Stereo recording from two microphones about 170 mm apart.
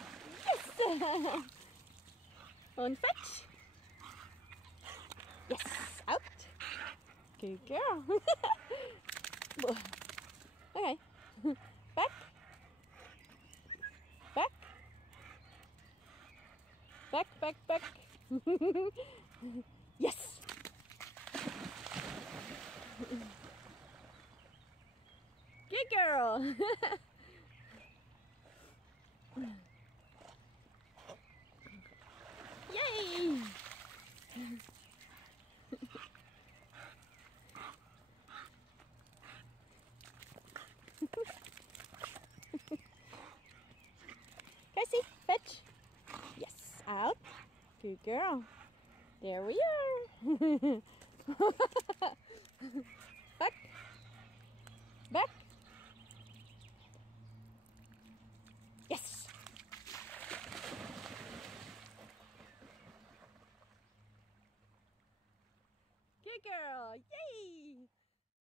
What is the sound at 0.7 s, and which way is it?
Speech, 35° left (ahead or behind).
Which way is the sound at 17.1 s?
35° left (ahead or behind).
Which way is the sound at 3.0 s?
35° left (ahead or behind).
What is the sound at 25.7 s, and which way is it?
Speech, 35° left (ahead or behind).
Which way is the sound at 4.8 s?
15° right (ahead or behind).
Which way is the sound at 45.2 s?
30° left (ahead or behind).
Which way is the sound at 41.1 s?
15° right (ahead or behind).